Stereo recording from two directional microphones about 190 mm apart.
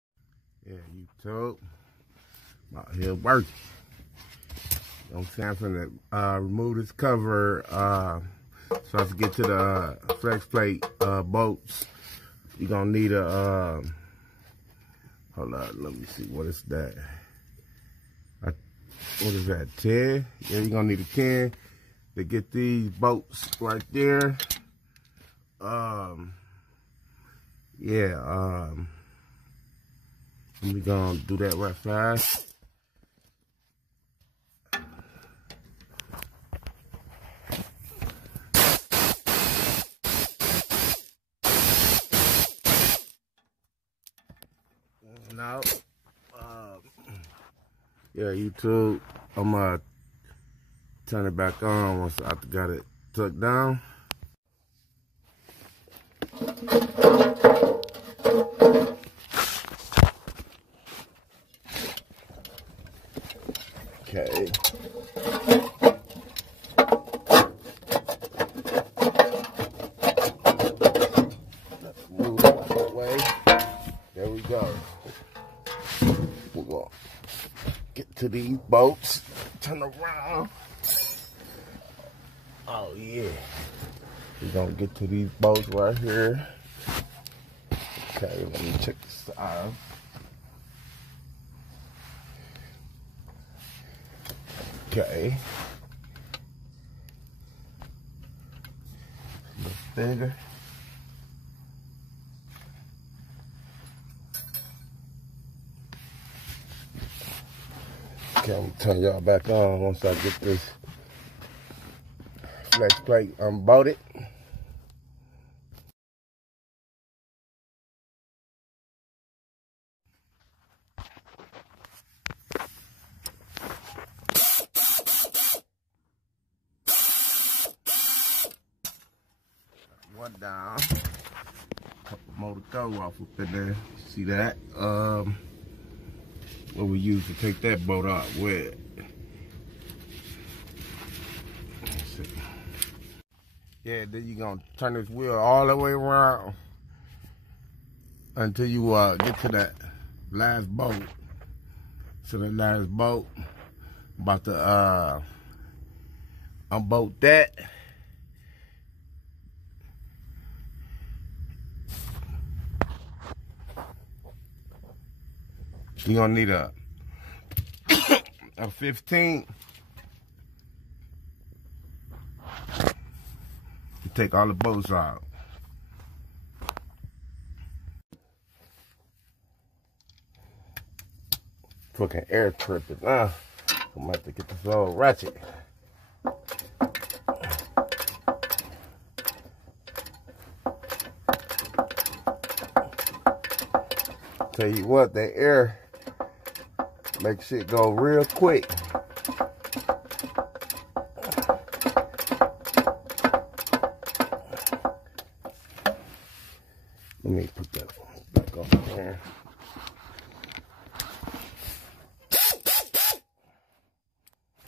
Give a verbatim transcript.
Yeah, YouTube. I'm out here working. You know what I'm saying? I'm finna uh, remove this cover uh, so I can get to the uh, flex plate uh, bolts. You're gonna need a, uh, hold on, let me see, what is that? I, what is that, ten? Yeah, you're gonna need a ten to get these bolts right there. Um, yeah, um, we gonna do that right fast. Now, um, yeah, YouTube, I'm gonna turn it back on once I got it tucked down. Okay. Let's move it out that way. There we go. We're gonna get to these bolts. Turn around. Oh yeah. We're gonna get to these bolts right here. Okay, let me check this out. Okay. A little bigger. Okay, I'm gonna turn y'all back on once I get this flex plate unbolted. One down, couple more to go off up in there. See that? Um, what we use to take that bolt out with. Yeah, then you're gonna turn this wheel all the way around until you uh, get to that last bolt. So the last bolt, about to uh, unbolt that. You're gonna need a a fifteen to take all the bolts out. Fucking air tripping. Now I'm gonna have to get this all ratchet. Tell you what, that air makes shit go real quick. Let me put that back on there.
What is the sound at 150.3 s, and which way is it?
Speech, 30° left (ahead or behind).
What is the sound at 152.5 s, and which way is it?
Speech, 25° left (ahead or behind).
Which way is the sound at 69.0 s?
25° left (ahead or behind).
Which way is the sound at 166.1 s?
25° left (ahead or behind).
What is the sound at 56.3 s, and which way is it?
Music, 10° right (ahead or behind).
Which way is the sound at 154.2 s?
20° left (ahead or behind).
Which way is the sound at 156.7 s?
25° left (ahead or behind).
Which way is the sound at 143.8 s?
15° left (ahead or behind).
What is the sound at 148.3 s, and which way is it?
Speech, 10° left (ahead or behind).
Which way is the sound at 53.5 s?
5° left (ahead or behind).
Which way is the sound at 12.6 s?
10° right (ahead or behind).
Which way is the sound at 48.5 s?
10° left (ahead or behind).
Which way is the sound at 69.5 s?
10° left (ahead or behind).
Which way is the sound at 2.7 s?
5° left (ahead or behind).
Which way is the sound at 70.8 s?
25° left (ahead or behind).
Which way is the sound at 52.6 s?
10° right (ahead or behind).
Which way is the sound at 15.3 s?
Centre (ahead or behind).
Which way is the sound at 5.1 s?
5° left (ahead or behind).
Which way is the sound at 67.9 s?
20° left (ahead or behind).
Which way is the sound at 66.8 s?
15° left (ahead or behind).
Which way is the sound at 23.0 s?
Centre (ahead or behind).